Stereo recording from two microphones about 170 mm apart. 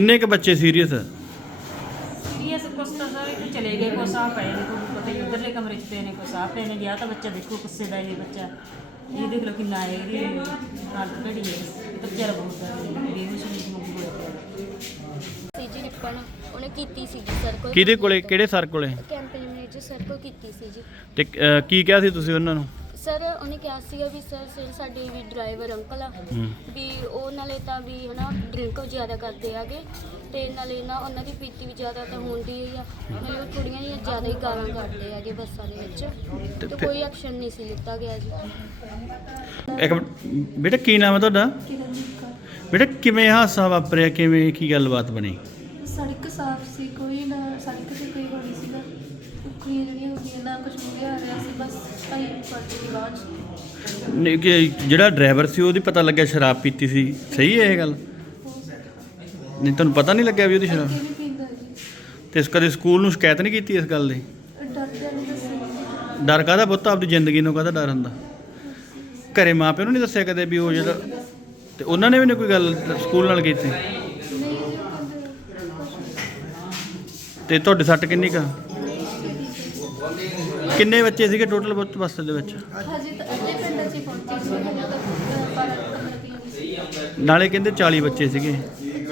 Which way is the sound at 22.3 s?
15° right (ahead or behind).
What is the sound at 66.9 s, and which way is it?
A man's voice, centre (ahead or behind).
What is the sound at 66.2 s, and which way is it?
A man's voice, centre (ahead or behind).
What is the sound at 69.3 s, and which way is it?
A man's voice, centre (ahead or behind).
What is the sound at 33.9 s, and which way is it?
Speech, 45° right (ahead or behind).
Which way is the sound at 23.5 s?
45° right (ahead or behind).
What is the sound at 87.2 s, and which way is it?
A man's voice, 5° right (ahead or behind).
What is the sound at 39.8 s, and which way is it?
A man's voice, centre (ahead or behind).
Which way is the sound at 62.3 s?
Centre (ahead or behind).